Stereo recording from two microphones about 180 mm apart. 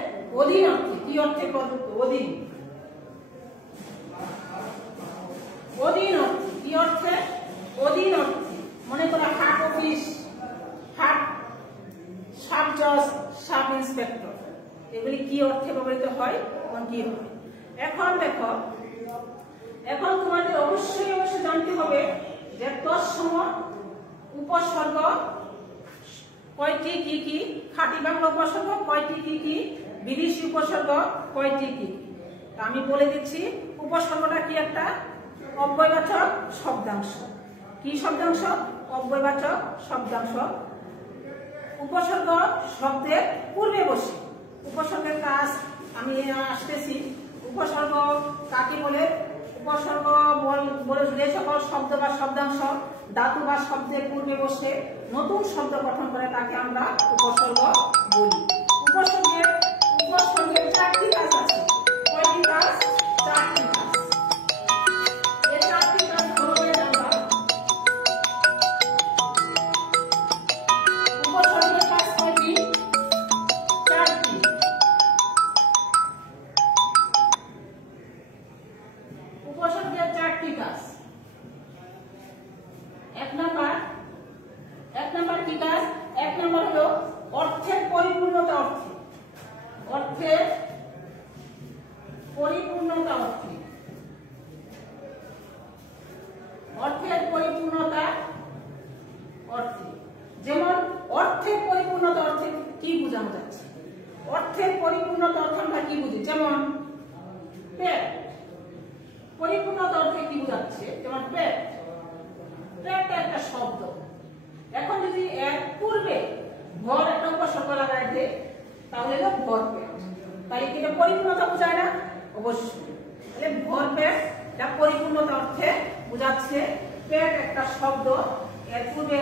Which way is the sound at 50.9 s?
10° left (ahead or behind).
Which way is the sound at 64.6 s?
20° left (ahead or behind).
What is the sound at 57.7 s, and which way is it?
Music, 15° left (ahead or behind).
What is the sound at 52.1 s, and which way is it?
Speech, 10° left (ahead or behind).